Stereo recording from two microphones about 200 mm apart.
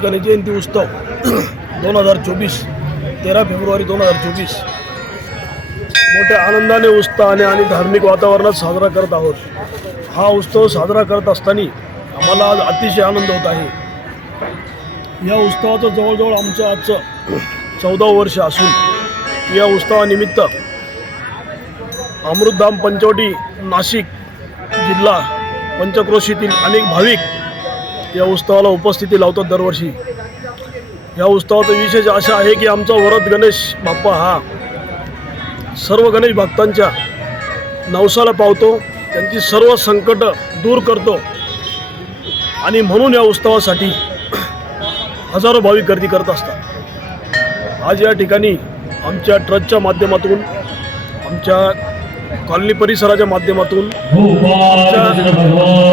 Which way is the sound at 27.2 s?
40° right (ahead or behind).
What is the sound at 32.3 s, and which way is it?
A man's voice, 5° left (ahead or behind).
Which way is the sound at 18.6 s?
40° right (ahead or behind).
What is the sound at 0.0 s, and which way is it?
Speech, 15° right (ahead or behind).